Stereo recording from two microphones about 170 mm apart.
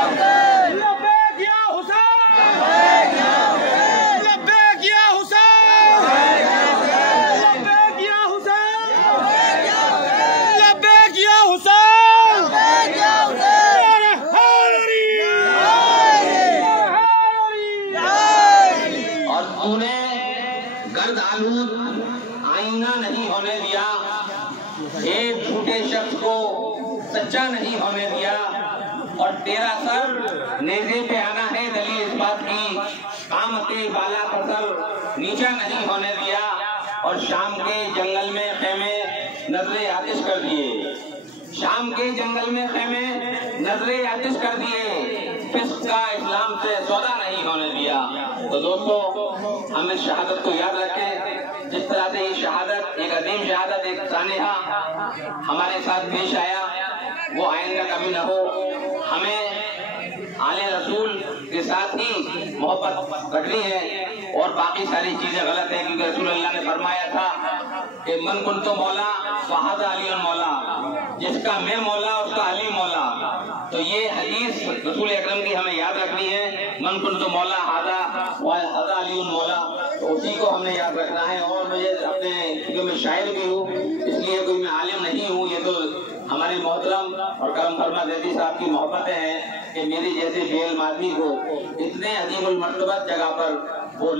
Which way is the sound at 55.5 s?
30° left (ahead or behind).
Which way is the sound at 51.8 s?
30° left (ahead or behind).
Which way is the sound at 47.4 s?
30° left (ahead or behind).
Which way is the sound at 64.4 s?
30° left (ahead or behind).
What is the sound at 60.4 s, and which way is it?
Speech, 35° left (ahead or behind).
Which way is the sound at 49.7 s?
35° left (ahead or behind).